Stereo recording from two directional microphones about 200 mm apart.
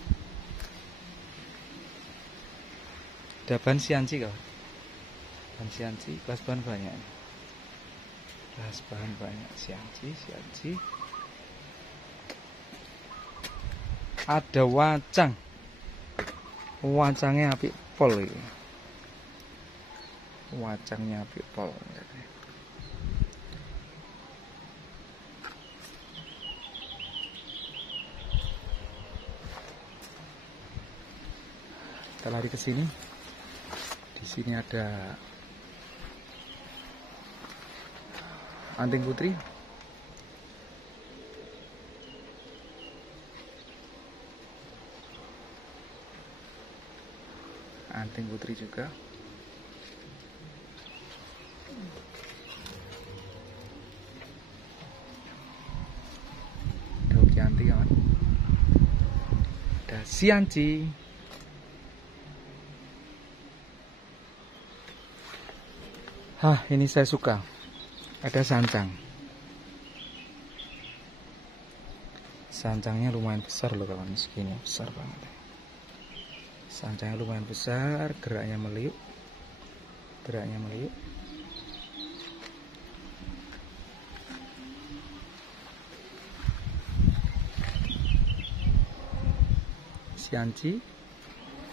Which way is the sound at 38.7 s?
15° right (ahead or behind).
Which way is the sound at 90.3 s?
20° right (ahead or behind).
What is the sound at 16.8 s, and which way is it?
Speech, 5° right (ahead or behind).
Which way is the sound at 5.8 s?
Centre (ahead or behind).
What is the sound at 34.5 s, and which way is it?
Speech, 15° right (ahead or behind).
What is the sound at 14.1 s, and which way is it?
A man's voice, centre (ahead or behind).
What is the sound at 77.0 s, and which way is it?
Speech, 10° right (ahead or behind).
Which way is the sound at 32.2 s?
20° right (ahead or behind).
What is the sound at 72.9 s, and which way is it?
Speech, 15° right (ahead or behind).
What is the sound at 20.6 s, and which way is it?
Speech, 10° right (ahead or behind).